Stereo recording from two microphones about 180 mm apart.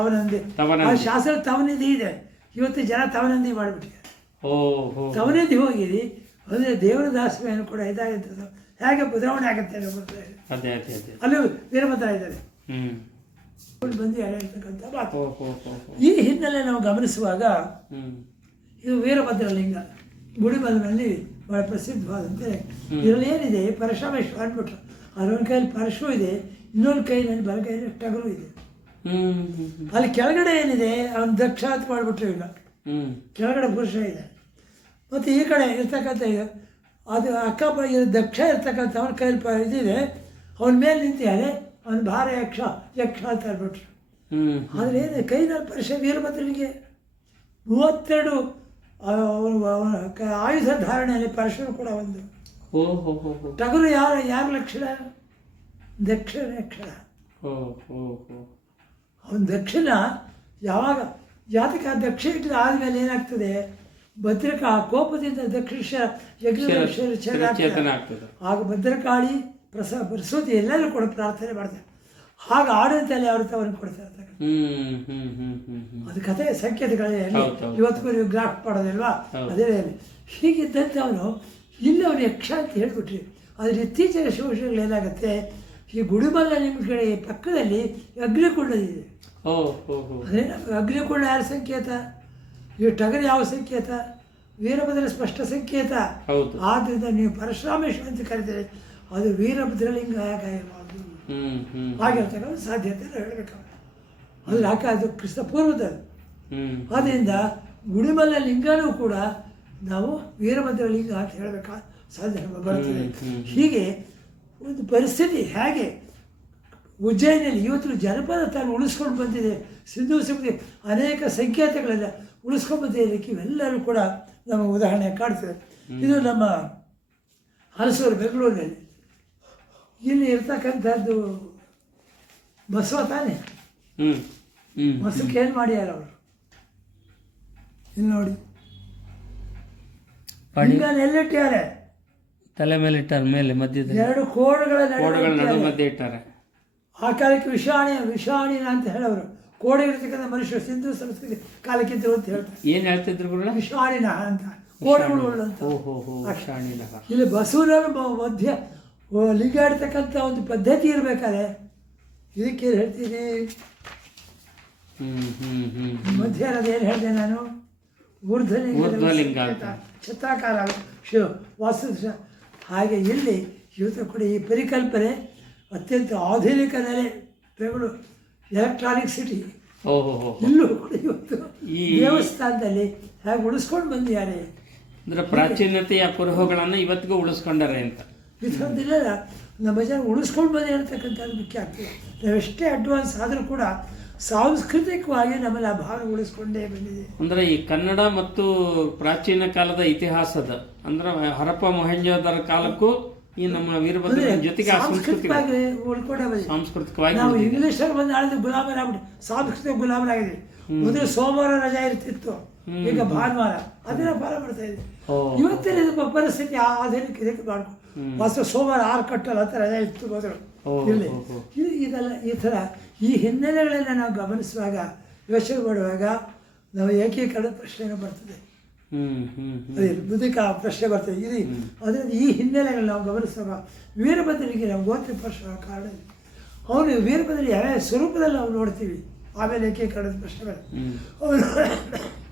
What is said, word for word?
ತವನಂದಿ ಆ ಶಾಸ್ತ್ರ ತವನಿಧಿ ಇದೆ, ಇವತ್ತು ಜನ ತವನಂದಿ ಮಾಡಿಬಿಟ್ಟಿದ್ದಾರೆ. ತವನಿಧಿ ಹೋಗಿದೆ ಅಂದರೆ ದೇವರ ದಾಸಮೇನು ಕೂಡ ಇದಾಗಿದ್ದು ಹೇಗೆ ಬದಲಾವಣೆ ಆಗುತ್ತೆ ಅಲ್ಲಿ ವೀರಭದ್ರ ಇದ್ದಾರೆ ಬಂದು ಹೇಳ್ತಕ್ಕಂಥ ಮಾತು. ಈ ಹಿನ್ನೆಲೆ ನಾವು ಗಮನಿಸುವಾಗ ಇದು ವೀರಭದ್ರಲಿಂಗ ಗುಡಿಬಲ್ನಲ್ಲಿ ಬಹಳ ಪ್ರಸಿದ್ಧವಾದಂತೆ ಇದರಲ್ಲಿ ಏನಿದೆ, ಪರಶುರಾಮೇಶ್ವರ ಅಂದ್ಬಿಟ್ರು, ಅದೊಂದು ಕೈಯಲ್ಲಿ ಪರಶು ಇದೆ, ಇನ್ನೊಂದು ಕೈಯಲ್ಲಿ ಬಲ ಕೈಯಲ್ಲಿ ಟಗರು ಇದೆ. ಅಲ್ಲಿ ಕೆಳಗಡೆ ಏನಿದೆ ಅವನು ದಕ್ಷ ಅಂತ ಮಾಡಿಬಿಟ್ರು, ಇಲ್ಲ ಕೆಳಗಡೆ ಪುರುಷ ಇದೆ. ಮತ್ತು ಈ ಕಡೆ ಇರ್ತಕ್ಕಂಥ ಅದು ಅಕ್ಕಪ್ಪ ಇದು ದಕ್ಷ ಇರ್ತಕ್ಕಂಥ ಅವನ ಕೈಯಲ್ಲಿ ಪ ಇದಿದೆ, ಅವನ ಮೇಲೆ ನಿಂತಿದ್ದಾರೆ, ಅವನ ಭಾರ ಯಕ್ಷ ಯಕ್ಷ ಅಂತ ಹೇಳ್ಬಿಟ್ರು. ಆದರೆ ಏನು ಕೈನಲ್ಲಿ ಪರಶ ವೀರಭದ್ರನಿಗೆ ಮೂವತ್ತೆರಡು ಅವನ ಆಯುಧ ಧಾರಣೆಯಲ್ಲಿ ಪರಶುರು ಕೂಡ ಒಂದು. ಟಗರು ಯಾರ ಯಾರ ಲಕ್ಷಣ? ದಕ್ಷಿಣ ಲಕ್ಷಣ. ಅವನ ದಕ್ಷಿಣ ಯಾವಾಗ ಜಾತಕ ದಕ್ಷ ಇಟ್ಟಿದ ಆದಮೇಲೆ ಏನಾಗ್ತದೆ, ಭದ್ರಕ ಕೋಪದಿಂದ ದಕ್ಷಿಣ ಆಗ ಭದ್ರಕಾಳಿ ಪ್ರಸ ಪ್ರಸೂತಿ ಎಲ್ಲರೂ ಕೂಡ ಪ್ರಾರ್ಥನೆ ಮಾಡ್ತಾರೆ. ಆಗ ಆಡಳಿತಲ್ಲಿ ಯಾವ ರೀತಿ ಅವ್ರಿಗೆ ಕೊಡ್ತಾ ಇರ್ತಾರೆ. ಅದು ಕಥೆ ಸಂಕೇತಗಳೇ ಇವತ್ತು ನೀವು ಗ್ರಾಫ್ ಮಾಡೋದಿಲ್ವಾ, ಅದೇ ಹೀಗಿದ್ದಂತೆ ಅವನು ಇಲ್ಲಿ ಅವನು ಯಕ್ಷ ಅಂತ ಹೇಳ್ಬಿಟ್ರಿ. ಆದರೆ ಇತ್ತೀಚಿನ ಶೋಷಣೆಗಳು ಏನಾಗುತ್ತೆ, ಈ ಗುಡಿಬಲ್ಲ ನಿಮ್ಗೆ ಪಕ್ಕದಲ್ಲಿ ಅಗ್ನಿಕುಂಡದಿದೆ. ಅದೇ ಅಗ್ನಿಕುಂಡ ಯಾರ ಸಂಕೇತ? ಈ ಟಗರು ಯಾವ ಸಂಕೇತ? ವೀರಭದ್ರ ಸ್ಪಷ್ಟ ಸಂಕೇತ. ಆದ್ದರಿಂದ ನೀವು ಪರಶುರಾಮೇಶ್ವರ ಅಂತ ಕರೀತೀರಿ, ಅದು ವೀರಭದ್ರಲಿಂಗ ಹೇಗಾಗಿರ್ಬಾರ್ದು ಆಗಿರ್ತಕ್ಕಂಥ ಸಾಧ್ಯತೆ ಹೇಳಬೇಕಾಗ ಅದು ಯಾಕೆ ಅದು ಕ್ರಿಸ್ತ ಪೂರ್ವದ. ಆದ್ದರಿಂದ ಗುಡಿಮಲ್ಲ ಲಿಂಗನೂ ಕೂಡ ನಾವು ವೀರಭದ್ರಲಿಂಗ ಅಂತ ಹೇಳಬೇಕಾದ ಸಾಧ್ಯ ಬರ್ತದೆ. ಹೀಗೆ ಒಂದು ಪರಿಸ್ಥಿತಿ ಹೇಗೆ ಉಜ್ಜಯಿನಿಯಲ್ಲಿ ಇವತ್ತು ಜನಪದ ತಾನು ಉಳಿಸ್ಕೊಂಡು ಬಂದಿದೆ, ಸಿಂಧೂ ಸಂಸ್ಕೃತಿ ಅನೇಕ ಸಂಕೇತಗಳೆಲ್ಲ ಉಳಿಸ್ಕೊಂಡು ಬಂದಿದ್ದಕ್ಕೆ ಇವೆಲ್ಲರೂ ಕೂಡ ನಮ್ಮ ಉದಾಹರಣೆ ಕಾಡ್ತದೆ. ಇದು ನಮ್ಮ ಹಲಸೂರು ಬೆಂಗಳೂರಿನಲ್ಲಿ ಇಲ್ಲಿ ಇರ್ತಕ್ಕಂಥದ್ದು ಬಸವ ತಾನೆ. ಬಸವಕ್ಕೆ ಏನು ಮಾಡ್ಯಾರ ಅವರು? ಇಲ್ಲಿ ನೋಡಿ ಎಲ್ಲಿಟ್ಟಾರೆ? ತಲೆ ಮೇಲೆ ಇಟ್ಟಾರ, ಮೇಲೆ ಮಧ್ಯದ ಎರಡು ಕೋಡುಗಳ ಮಧ್ಯೆ ಇಟ್ಟಾರೆ. ಆ ಕಾಲಕ್ಕೆ ವಿಷಾಣಿ ವಿಷಾಣಿನ ಅಂತ ಹೇಳೋರು, ಕೋಡೆ ಇರ್ತಕ್ಕಂಥ ಮನುಷ್ಯರು ಸಿಂಧು ಸಂಸ್ಕೃತಿ ಕಾಲಕ್ಕಿದ್ರು ಅಂತ ಹೇಳ್ತಾರೆ. ಏನು ಹೇಳ್ತಿದ್ರು? ವಿಷಾಣಿನ ಅಂತ, ಕೋಡೆಗಳು ಅಂತ. ಇಲ್ಲಿ ಬಸವನ ಮಧ್ಯ ಲಿಂಗಾಡ್ತಕ್ಕಂಥ ಒಂದು ಪದ್ಧತಿ ಇರಬೇಕಾದ್ರೆ ಇದಕ್ಕೆ ಏನು ಹೇಳ್ತೀನಿ, ಮಧ್ಯ ಏನು ಹೇಳಿದೆ ನಾನು? ಊರ್ಧ್ವಲಿಂಗ ಛತ್ತಾಕಾರ ಶಿವ ವಾಸ್ತು. ಹಾಗೆ ಇಲ್ಲಿ ಇವತ್ತು ಕೂಡ ಈ ಪರಿಕಲ್ಪನೆ ಅತ್ಯಂತ ಆಧುನಿಕ ನೆಲೆ, ಬೆಂಗಳೂರು ಎಲೆಕ್ಟ್ರಾನಿಕ್ ಸಿಟಿ. ಇಲ್ಲೂ ಕೂಡ ಇವತ್ತು ಈ ದೇವಸ್ಥಾನದಲ್ಲಿ ಹೇಗೆ ಉಳಿಸ್ಕೊಂಡು ಬಂದಿದ್ದಾರೆ ಅಂದರೆ ಪ್ರಾಚೀನತೆಯ ಕುರುಹುಗಳನ್ನು ಇವತ್ತಿಗೂ ಉಳಿಸ್ಕೊಂಡಾರೆ ಅಂತ. ಇದೊಂದಿಲ್ಲ ನಮ್ಮ ಜನ ಉಳಿಸ್ಕೊಂಡು ಬಂದು ಹೇಳ್ತಕ್ಕಂಥದ್ದು ಮುಖ್ಯ ಆಗ್ತದೆ. ನಾವೆಷ್ಟೇ ಅಡ್ವಾನ್ಸ್ ಆದರೂ ಕೂಡ ಸಾಂಸ್ಕೃತಿಕವಾಗಿ ನಮ್ಮಲ್ಲಿ ಆ ಭಾವನೆ ಉಳಿಸ್ಕೊಂಡೇ ಬಂದಿದೆ. ಅಂದರೆ ಈ ಕನ್ನಡ ಮತ್ತು ಪ್ರಾಚೀನ ಕಾಲದ ಇತಿಹಾಸದ ಅಂದ್ರೆ ಹರಪ್ಪ ಮೊಹೆಂಜೋದರ ಕಾಲಕ್ಕೂ ಈ ನಮ್ಮ ವೀರಭದ್ರ ಜೊತೆಗೆ ಸಾಂಸ್ಕೃತಿಕವಾಗಿ ಉಳ್ಕೊಂಡೇ ಬಂದಿದೆ. ಸಾಂಸ್ಕೃತಿಕವಾಗಿ ನಾವು ಇಂಗ್ಲೀಷಲ್ಲಿ ಬಂದು ಆಳಿದ ಗುಲಾಮರಾಗ್ಬಿಟ್ಟು ಸಾಂಸ್ಕೃತಿಕ ಗುಲಾಮರಾಗಿದೆ. ಮೊದಲು ಸೋಮವಾರ ರಜಾ ಇರ್ತಿತ್ತು, ಈಗ ಭಾನುವಾರ ಅದನ್ನ ಫಾಲೋ ಮಾಡ್ತಾ ಇದೆ. ಇವತ್ತಿನ ಪರಿಸ್ಥಿತಿ ಆಧುನಿಕ ಇದಕ್ಕೆ ಮಾಡ್ಕೊಂಡು ವಾಸ್ತು ಸೋಮವಾರ ಆರು ಕಟ್ಟಲ್ಲ ಅಂತ ರಜಾ ಇತ್ತು ಮೊದಲು. ಇಲ್ಲಿ ಇದೆಲ್ಲ ಈ ಥರ ಈ ಹಿನ್ನೆಲೆಗಳನ್ನು ನಾವು ಗಮನಿಸುವಾಗ ಯೋಚನೆ ಮಾಡುವಾಗ ನಾವು ಏಕೀಕರಣದ ಪ್ರಶ್ನೆ ಬರ್ತದೆ, ಅದೇ ಬುದ್ಧಿಕ ಪ್ರಶ್ನೆ ಬರ್ತದೆ. ಇದು ಅದರಿಂದ ಈ ಹಿನ್ನೆಲೆಗಳು ನಾವು ಗಮನಿಸುವಾಗ ವೀರಭದ್ರನಿಗೆ ನಾವು ಗೋತ್ರ ಪ್ರಶ್ನೆ ಕಾರಣ ಅವನು ವೀರಭದ್ರ ಯಾವ ಸ್ವರೂಪದಲ್ಲಿ ನಾವು ನೋಡ್ತೀವಿ. ಆಮೇಲೆ ಏಕೀಕರಣದ ಪ್ರಶ್ನೆ ಅವನು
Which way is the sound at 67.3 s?
Centre (ahead or behind).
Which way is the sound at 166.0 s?
Centre (ahead or behind).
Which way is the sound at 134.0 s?
55° left (ahead or behind).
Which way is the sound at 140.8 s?
10° left (ahead or behind).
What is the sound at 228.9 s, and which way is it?
Speech, 55° left (ahead or behind).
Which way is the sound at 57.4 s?
55° left (ahead or behind).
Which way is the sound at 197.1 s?
55° left (ahead or behind).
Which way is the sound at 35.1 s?
Centre (ahead or behind).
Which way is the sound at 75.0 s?
55° left (ahead or behind).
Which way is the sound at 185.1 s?
60° left (ahead or behind).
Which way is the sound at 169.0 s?
60° left (ahead or behind).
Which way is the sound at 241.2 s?
Centre (ahead or behind).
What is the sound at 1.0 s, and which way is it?
Speech, centre (ahead or behind).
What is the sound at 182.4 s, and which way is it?
A woman's voice, 5° left (ahead or behind).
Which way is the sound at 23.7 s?
Centre (ahead or behind).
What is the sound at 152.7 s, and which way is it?
A man's voice, 60° left (ahead or behind).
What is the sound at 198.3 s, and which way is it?
A man's voice, 60° left (ahead or behind).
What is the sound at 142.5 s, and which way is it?
A man's voice, 55° left (ahead or behind).